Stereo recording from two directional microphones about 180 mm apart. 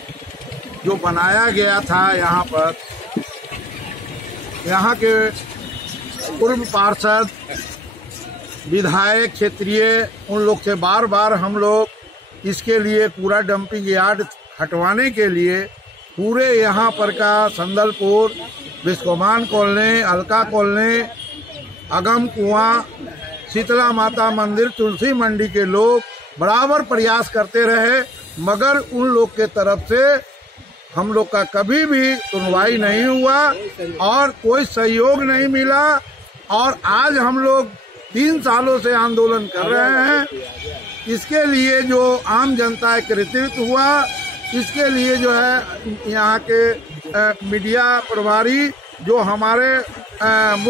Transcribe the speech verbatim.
जो बनाया गया था यहाँ पर, यहाँ के पूर्व पार्षद विधायक क्षेत्रीय उन लोग से बार बार हम लोग इसके लिए कूड़ा डंपिंग यार्ड हटवाने के लिए पूरे यहाँ पर का संदलपुर, विश्वमान कॉलोनी, अलका कॉलोनी, अगम कुआं, शीतला माता मंदिर, तुलसी मंडी के लोग बराबर प्रयास करते रहे, मगर उन लोग के तरफ से हम लोग का कभी भी सुनवाई नहीं हुआ और कोई सहयोग नहीं मिला। और आज हम लोग तीन सालों से आंदोलन कर रहे हैं। इसके लिए जो आम जनता एकत्रित हुआ, इसके लिए जो है यहाँ के मीडिया प्रभारी जो हमारे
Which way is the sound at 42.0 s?
10° right (ahead or behind).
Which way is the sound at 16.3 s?
25° right (ahead or behind).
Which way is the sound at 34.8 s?
30° right (ahead or behind).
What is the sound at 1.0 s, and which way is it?
Speech, 15° right (ahead or behind).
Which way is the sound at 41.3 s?
20° right (ahead or behind).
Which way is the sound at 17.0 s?
10° right (ahead or behind).